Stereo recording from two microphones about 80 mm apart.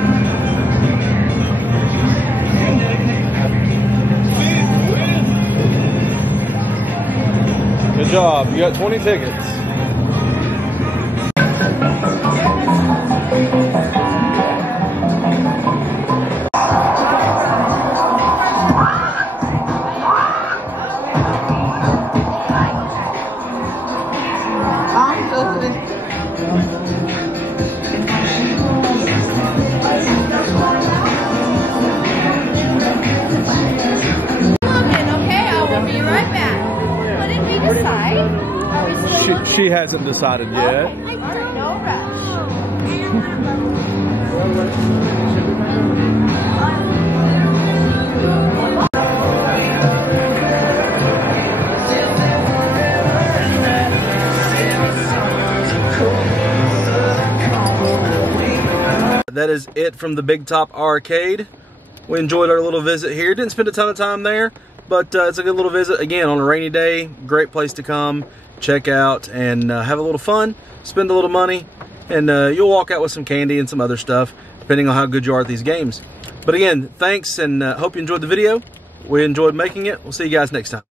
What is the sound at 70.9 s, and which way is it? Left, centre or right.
Speech, centre.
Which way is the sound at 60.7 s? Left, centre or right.
Centre.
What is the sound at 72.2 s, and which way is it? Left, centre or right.
Speech, centre.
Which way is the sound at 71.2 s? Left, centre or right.
Centre.